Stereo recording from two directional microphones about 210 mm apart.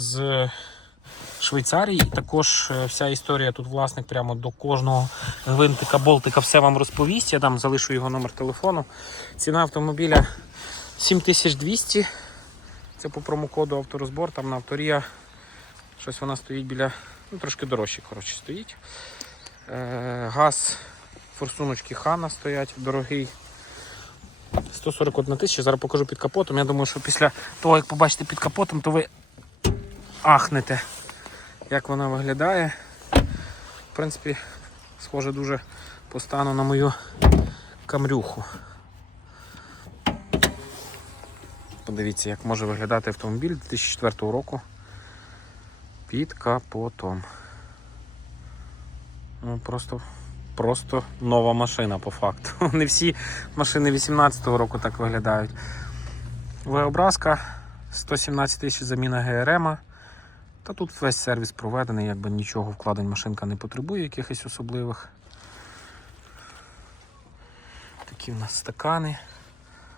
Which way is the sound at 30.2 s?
10° left (ahead or behind).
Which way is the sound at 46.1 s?
10° left (ahead or behind).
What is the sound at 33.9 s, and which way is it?
Speech, 15° left (ahead or behind).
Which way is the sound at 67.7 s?
10° left (ahead or behind).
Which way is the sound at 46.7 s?
10° left (ahead or behind).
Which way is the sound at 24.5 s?
30° left (ahead or behind).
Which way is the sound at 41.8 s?
15° left (ahead or behind).